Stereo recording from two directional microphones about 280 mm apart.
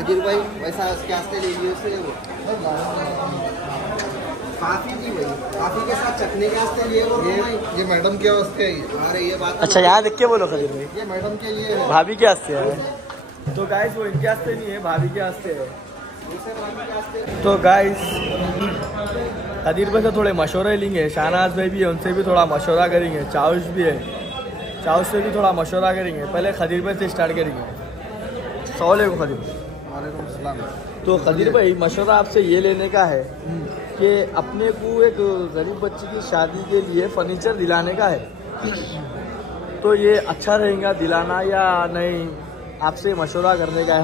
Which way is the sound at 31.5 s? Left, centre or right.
Centre.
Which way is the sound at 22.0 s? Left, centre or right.
Centre.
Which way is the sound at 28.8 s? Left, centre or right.
Centre.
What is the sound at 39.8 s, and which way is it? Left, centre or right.
A man's voice, centre.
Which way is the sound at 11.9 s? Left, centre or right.
Centre.